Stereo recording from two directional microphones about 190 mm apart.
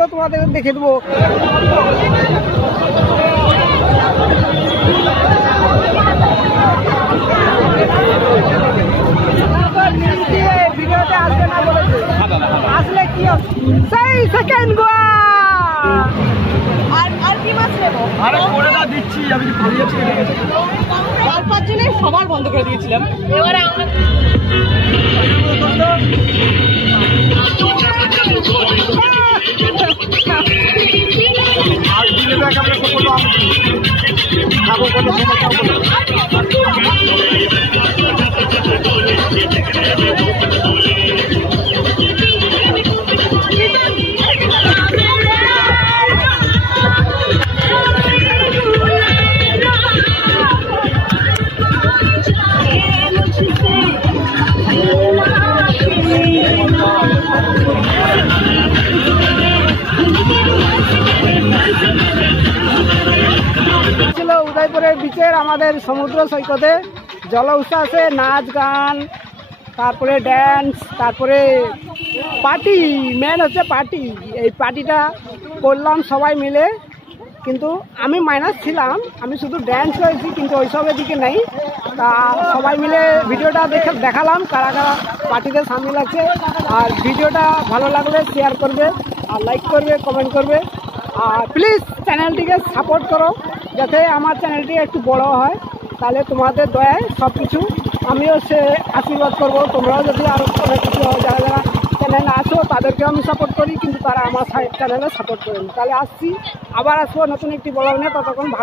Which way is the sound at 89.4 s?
10° left (ahead or behind).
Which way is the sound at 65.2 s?
15° left (ahead or behind).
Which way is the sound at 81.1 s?
5° left (ahead or behind).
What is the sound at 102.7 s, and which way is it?
Speech, 5° left (ahead or behind).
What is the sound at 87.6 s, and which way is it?
Speech, 25° right (ahead or behind).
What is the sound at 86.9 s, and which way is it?
Vehicle, 25° right (ahead or behind).